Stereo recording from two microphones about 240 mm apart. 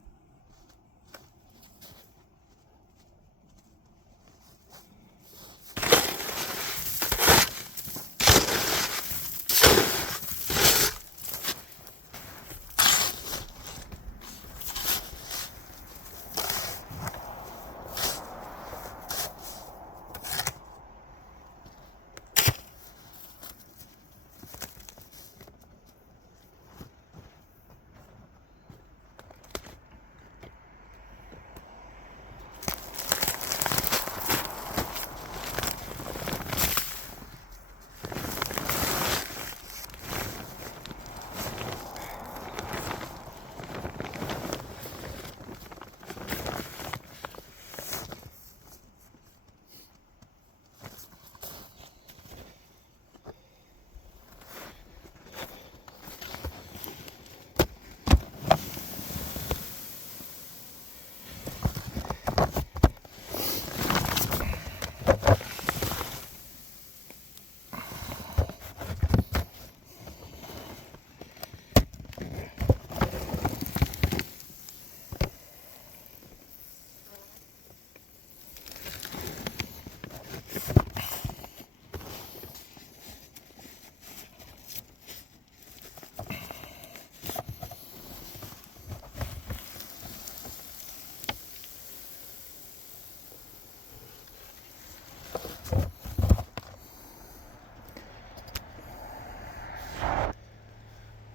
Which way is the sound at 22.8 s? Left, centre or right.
Centre.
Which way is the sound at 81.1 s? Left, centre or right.
Left.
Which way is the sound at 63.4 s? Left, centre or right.
Centre.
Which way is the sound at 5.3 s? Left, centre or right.
Centre.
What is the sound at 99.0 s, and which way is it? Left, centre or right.
Vehicle, left.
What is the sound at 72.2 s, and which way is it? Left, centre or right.
Clip-clop, left.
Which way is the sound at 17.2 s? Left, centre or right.
Left.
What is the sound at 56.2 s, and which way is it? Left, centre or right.
Clip-clop, centre.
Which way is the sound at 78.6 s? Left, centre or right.
Left.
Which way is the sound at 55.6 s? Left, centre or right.
Left.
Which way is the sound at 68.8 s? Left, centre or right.
Centre.